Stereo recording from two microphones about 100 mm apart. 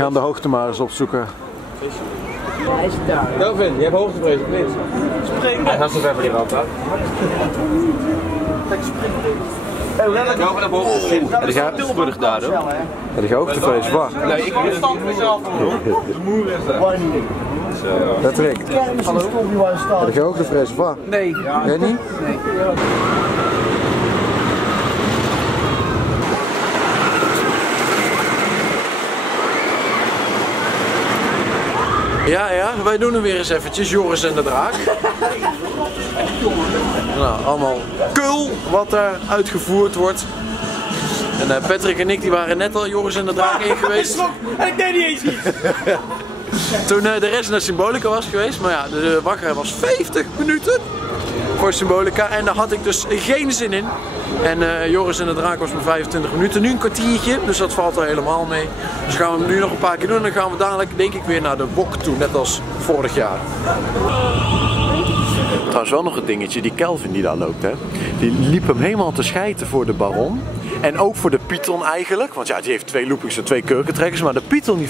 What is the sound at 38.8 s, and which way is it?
Speech, 10° right (ahead or behind).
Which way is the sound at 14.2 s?
5° left (ahead or behind).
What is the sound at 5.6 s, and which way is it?
A man's voice, 15° left (ahead or behind).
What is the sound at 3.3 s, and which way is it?
Speech, 55° left (ahead or behind).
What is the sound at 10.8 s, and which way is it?
A man's voice, 10° left (ahead or behind).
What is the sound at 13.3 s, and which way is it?
Speech, 20° left (ahead or behind).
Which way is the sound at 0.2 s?
30° left (ahead or behind).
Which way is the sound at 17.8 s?
25° left (ahead or behind).